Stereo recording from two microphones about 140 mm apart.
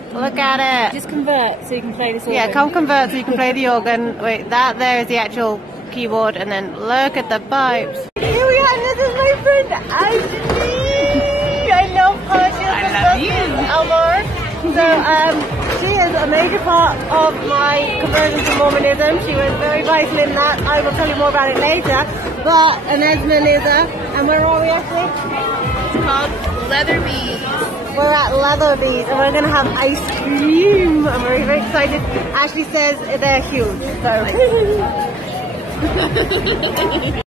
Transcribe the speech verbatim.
Look at it. Just convert so you can play this organ. Yeah, come convert so you can play the organ. Wait, that there is the actual keyboard, and then look at the pipes. Here we are, this is my friend Ashley. I love her. She I love you. Elmore. So, um, she is a major part of my conversion to Mormonism. She was very vital in that. I will tell you more about it later. But an Esmaniza, and where are we actually? It's called Leatherby's. We're at Leatherby's, and we're going to have ice cream. I'm very, very excited. Ashley says they're huge. So.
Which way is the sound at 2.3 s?
5° right (ahead or behind).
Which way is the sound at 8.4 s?
20° right (ahead or behind).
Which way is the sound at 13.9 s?
5° right (ahead or behind).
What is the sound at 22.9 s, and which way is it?
Speech, 90° right.